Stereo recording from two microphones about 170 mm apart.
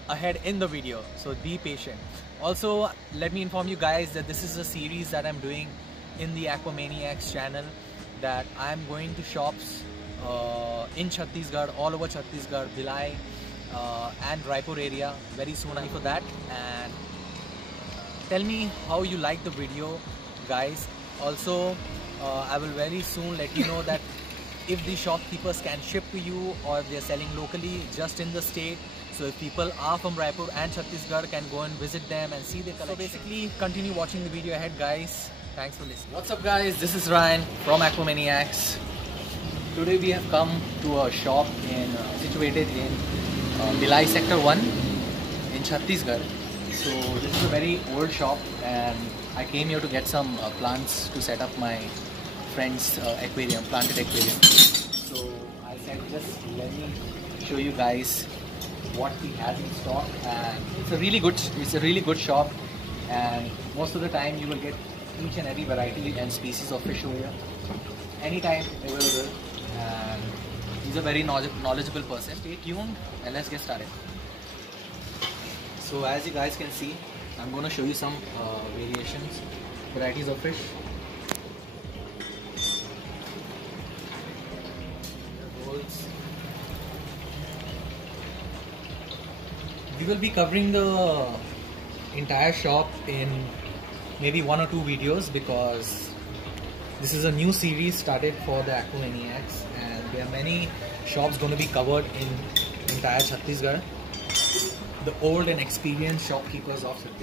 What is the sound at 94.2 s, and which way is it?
Speech, 45° right (ahead or behind).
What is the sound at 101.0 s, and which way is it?
Speech, 55° right (ahead or behind).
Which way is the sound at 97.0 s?
55° right (ahead or behind).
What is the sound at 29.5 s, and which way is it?
Speech, 5° right (ahead or behind).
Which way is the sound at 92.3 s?
60° right (ahead or behind).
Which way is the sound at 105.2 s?
50° right (ahead or behind).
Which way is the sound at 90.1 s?
55° right (ahead or behind).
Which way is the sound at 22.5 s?
10° right (ahead or behind).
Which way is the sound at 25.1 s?
10° right (ahead or behind).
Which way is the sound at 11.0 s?
10° right (ahead or behind).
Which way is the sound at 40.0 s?
5° right (ahead or behind).